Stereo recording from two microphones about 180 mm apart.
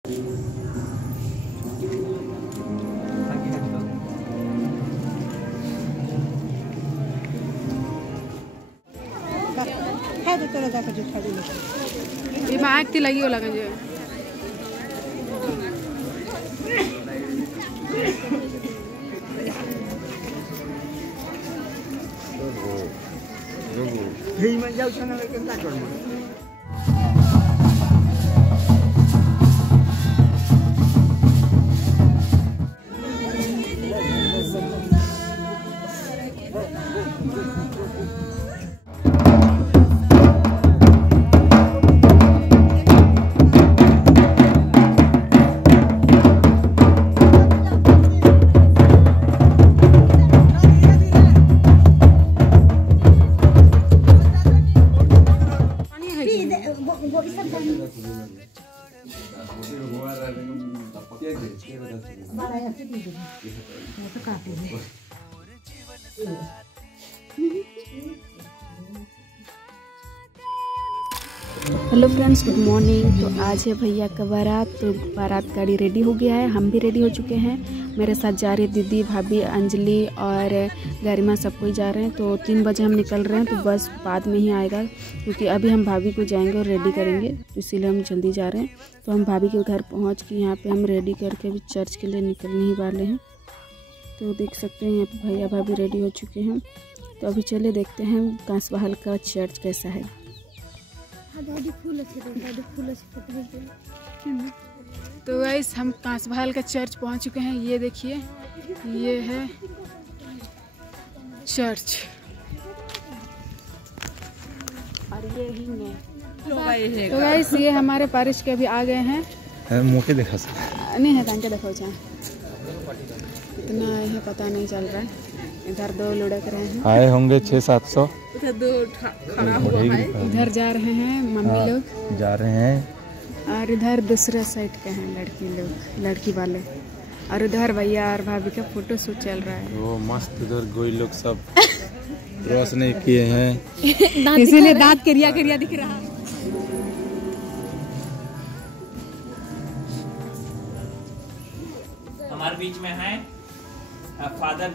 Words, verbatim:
ये बाइक थी लगी वाला जो Hei menjauh sana lagi tak korma. Hello friends, good morning. तो आज है भैया का बारात। तो बारात गाड़ी रेडी हो गया है, हम भी रेडी हो चुके हैं। मेरे साथ जा रही दीदी, भाभी, अंजलि और गरिमा, सब कोई जा रहे हैं। तो तीन बजे हम निकल रहे हैं, तो बस बाद में ही आएगा क्योंकि अभी हम भाभी को जाएंगे और रेडी करेंगे, तो इसीलिए हम जल्दी जा रहे हैं। तो हम भाभी के घर पहुँच के यहाँ पे हम रेडी करके अभी चर्च के लिए निकलने ही वाले हैं। तो देख सकते हैं यहाँ पे भैया भाभी रेडी हो चुके हैं। तो अभी चले देखते हैं कांसबहाल का चर्च कैसा है। तो गाइस हम कांसबहाल का चर्च पहुंच चुके हैं। ये देखिए, ये है चर्च और ये ही है। तो गाइस ये हमारे पारिश के अभी आ गए हैं। मौके देखा नहीं है, तांके देखो चाहे कितना है पता नहीं चल रहा है। इधर दो लुढ़क रहे हैं, आए होंगे छः सात सौ। इधर दो खड़ा हुआ है, इधर जा रहे हैं मम्मी लोग जा रहे हैं, और इधर दूसरा साइड के हैं लड़की लोग, लड़की वाले, और इधर भैया और भाभी का फोटो शूट चल रहा है। वो मस्त इधर गोई लोग सब रोशनी किए हैं, इसीलिए दांत करिया करिया दिख रहा है। हमारे बीच में है फादर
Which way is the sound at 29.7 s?
15° right (ahead or behind).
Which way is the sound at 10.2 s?
30° right (ahead or behind).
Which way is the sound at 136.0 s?
15° left (ahead or behind).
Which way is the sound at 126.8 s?
40° right (ahead or behind).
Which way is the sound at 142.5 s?
65° left (ahead or behind).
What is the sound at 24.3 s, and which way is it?
Speech, 15° right (ahead or behind).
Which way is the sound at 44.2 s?
30° left (ahead or behind).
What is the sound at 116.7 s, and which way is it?
Speech, 60° left (ahead or behind).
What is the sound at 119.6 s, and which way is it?
Speech, 70° right (ahead or behind).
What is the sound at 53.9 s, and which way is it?
Music, 10° right (ahead or behind).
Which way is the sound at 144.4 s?
45° left (ahead or behind).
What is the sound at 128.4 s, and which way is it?
Speech, 60° left (ahead or behind).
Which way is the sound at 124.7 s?
20° left (ahead or behind).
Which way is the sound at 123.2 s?
25° left (ahead or behind).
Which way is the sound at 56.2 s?
65° left (ahead or behind).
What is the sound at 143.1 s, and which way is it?
A woman's voice, 45° left (ahead or behind).